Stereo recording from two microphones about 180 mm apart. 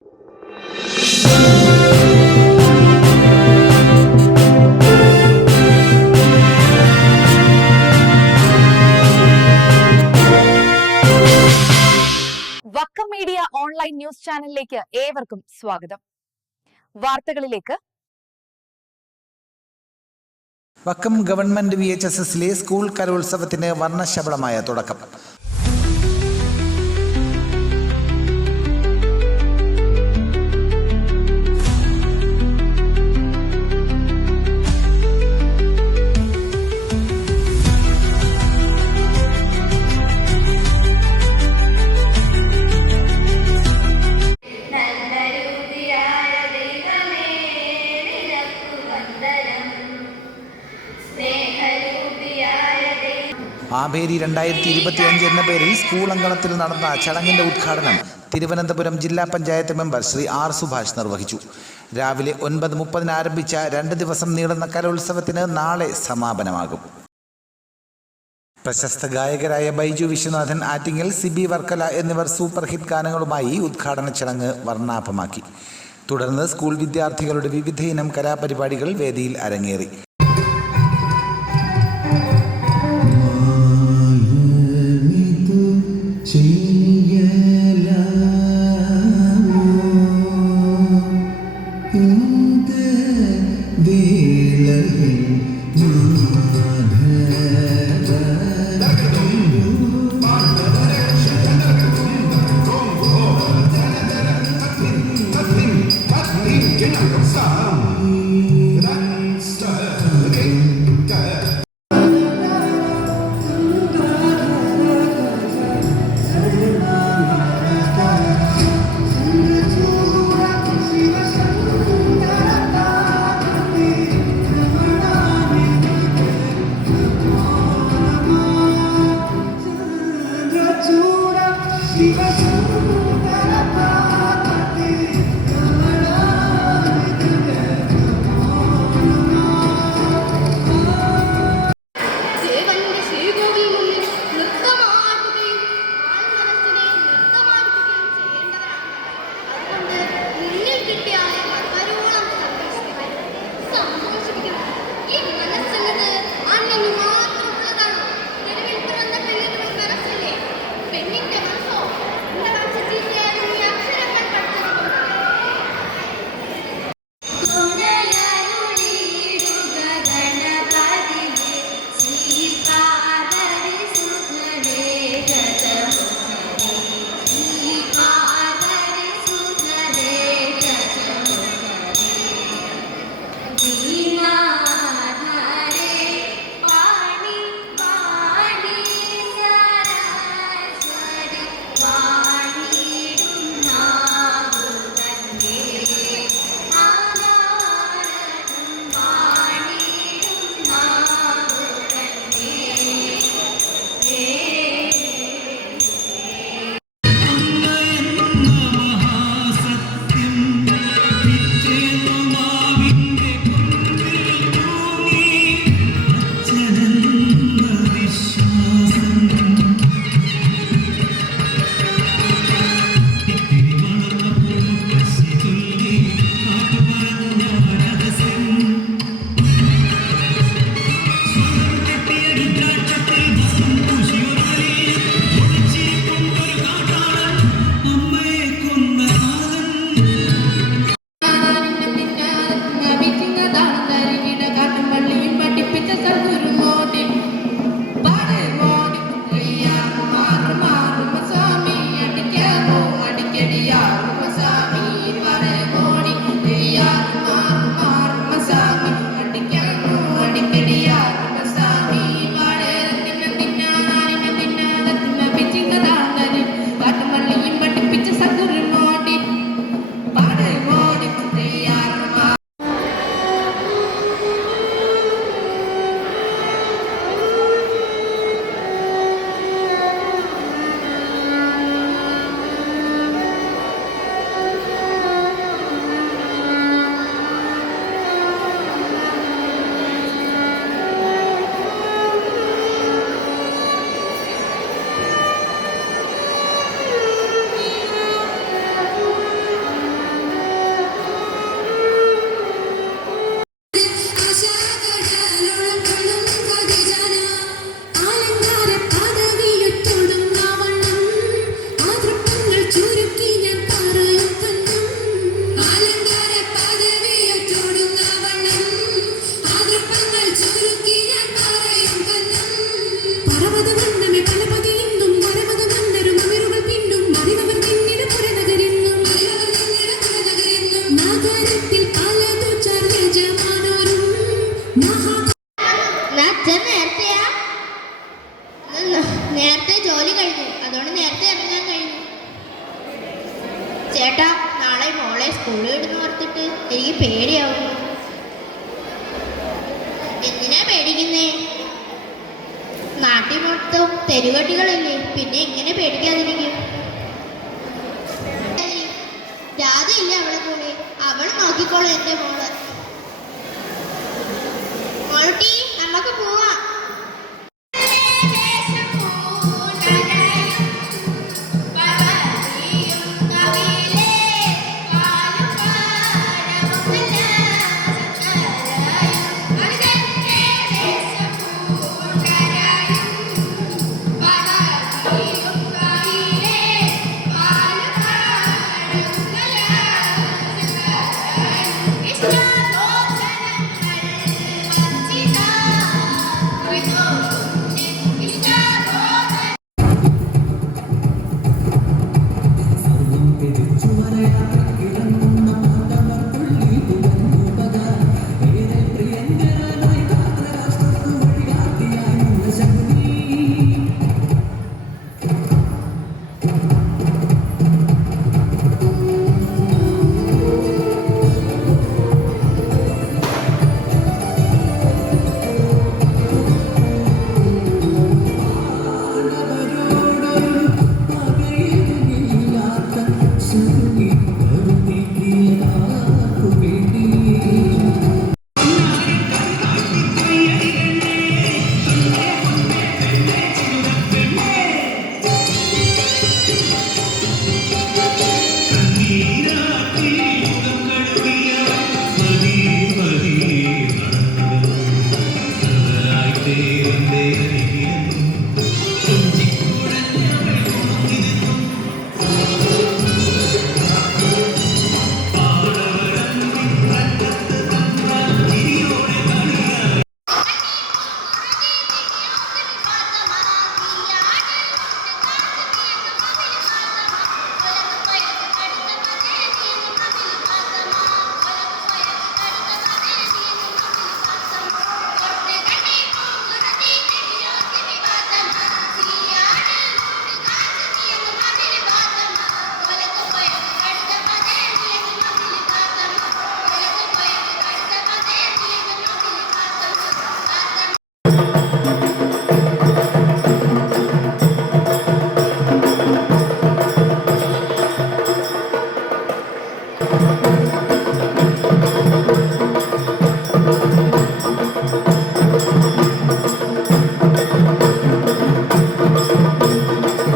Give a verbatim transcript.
Vakkom media online news ചാനലിലേക്ക് ഏവർക്കും സ്വാഗതം. വാർത്തകളിലേക്ക്. Vakkom government V H S എസിലെ സ്കൂൾ കലോത്സവത്തിന് വർണ്ണശബളമായ തുടക്കം. ആഭേരി രണ്ടായിരത്തി ഇരുപത്തി അഞ്ച് എന്ന പേരിൽ സ്കൂൾ അങ്കണത്തിൽ നടന്ന ചടങ്ങിന്റെ ഉദ്ഘാടനം തിരുവനന്തപുരം ജില്ലാ പഞ്ചായത്ത് മെമ്പർ ശ്രീ ആർ സുഭാഷ് നിർവഹിച്ചു. രാവിലെ ഒൻപത് മുപ്പതിന് ആരംഭിച്ച രണ്ട് ദിവസം നീളുന്ന കലോത്സവത്തിന് നാളെ സമാപനമാകും. പ്രശസ്ത ഗായകരായ ബൈജു വിശ്വനാഥൻ ആറ്റിങ്ങൽ, സിബി വർക്കല എന്നിവർ സൂപ്പർ ഹിറ്റ് ഗാനങ്ങളുമായി ഉദ്ഘാടന ചടങ്ങ് വർണ്ണാഭമാക്കി. തുടർന്ന് സ്കൂൾ വിദ്യാർത്ഥികളുടെ വിവിധയിനം കലാപരിപാടികൾ വേദിയിൽ അരങ്ങേറി. നേരത്തെ ജോലി കഴിഞ്ഞു, അതുകൊണ്ട് നേരത്തെ ഇറങ്ങാൻ കഴിഞ്ഞു. ചേട്ടാ, നാളെ മോളെ സ്കൂളിൽ ഇടുന്ന ഓർത്തിട്ട് എനിക്ക് പേടിയാവുന്നു. എന്തിനാ പേടിക്കുന്നേ? നാട്ടിൽ മൊത്തം തെരുവട്ടികളല്ലേ, പിന്നെ എങ്ങനെ പേടിക്കാതിരിക്കും? രാധയില്ല അവളെ കൂടെ, അവൾ നോക്കിക്കോളൂ എന്റെ മോള്. മോളട്ടി, നമുക്ക് പോവാം.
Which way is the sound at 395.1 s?
50° right (ahead or behind).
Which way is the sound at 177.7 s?
60° right (ahead or behind).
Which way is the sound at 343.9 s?
50° right (ahead or behind).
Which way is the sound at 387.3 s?
50° right (ahead or behind).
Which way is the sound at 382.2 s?
50° right (ahead or behind).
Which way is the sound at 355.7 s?
50° right (ahead or behind).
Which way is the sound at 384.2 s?
50° right (ahead or behind).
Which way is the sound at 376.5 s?
50° right (ahead or behind).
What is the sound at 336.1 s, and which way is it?
Children playing, 50° right (ahead or behind).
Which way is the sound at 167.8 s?
60° right (ahead or behind).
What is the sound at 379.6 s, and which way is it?
Music, 50° right (ahead or behind).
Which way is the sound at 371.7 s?
50° right (ahead or behind).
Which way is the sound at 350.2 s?
50° right (ahead or behind).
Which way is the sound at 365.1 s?
45° right (ahead or behind).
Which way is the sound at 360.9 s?
45° right (ahead or behind).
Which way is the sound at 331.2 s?
45° right (ahead or behind).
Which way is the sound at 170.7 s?
60° right (ahead or behind).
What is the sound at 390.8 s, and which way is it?
Music, 50° right (ahead or behind).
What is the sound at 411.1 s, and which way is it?
Music, 60° right (ahead or behind).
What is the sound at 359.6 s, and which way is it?
Child singing, 45° right (ahead or behind).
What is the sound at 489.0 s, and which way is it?
Music, 55° right (ahead or behind).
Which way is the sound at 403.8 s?
60° right (ahead or behind).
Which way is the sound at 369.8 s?
50° right (ahead or behind).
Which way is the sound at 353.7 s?
50° right (ahead or behind).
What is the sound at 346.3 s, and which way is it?
Music, 50° right (ahead or behind).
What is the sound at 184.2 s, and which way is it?
Music, 60° right (ahead or behind).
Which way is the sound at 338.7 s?
50° right (ahead or behind).